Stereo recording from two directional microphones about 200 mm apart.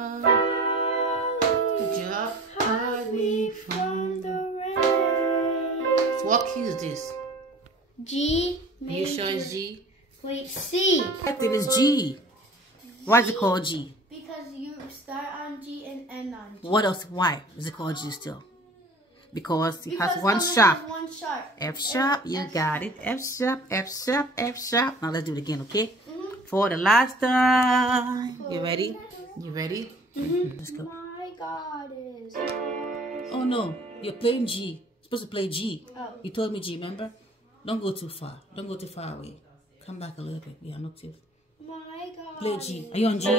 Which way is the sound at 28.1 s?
20° right (ahead or behind).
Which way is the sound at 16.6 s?
25° left (ahead or behind).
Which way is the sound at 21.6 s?
20° left (ahead or behind).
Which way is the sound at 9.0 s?
30° right (ahead or behind).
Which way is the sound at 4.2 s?
35° left (ahead or behind).